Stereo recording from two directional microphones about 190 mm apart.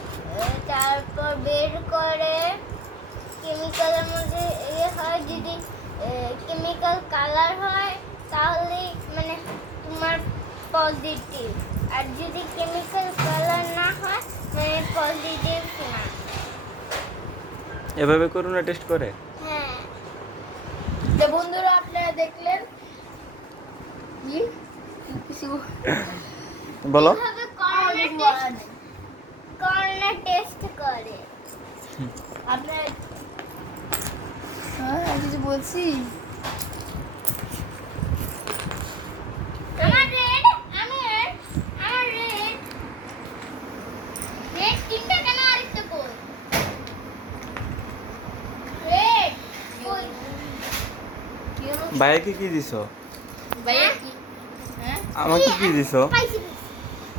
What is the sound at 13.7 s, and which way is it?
Speech, 15° left (ahead or behind).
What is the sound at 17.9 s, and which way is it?
Speech, 5° left (ahead or behind).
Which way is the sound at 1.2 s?
15° left (ahead or behind).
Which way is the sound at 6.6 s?
15° left (ahead or behind).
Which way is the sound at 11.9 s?
10° left (ahead or behind).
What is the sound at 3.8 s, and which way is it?
Child singing, 15° left (ahead or behind).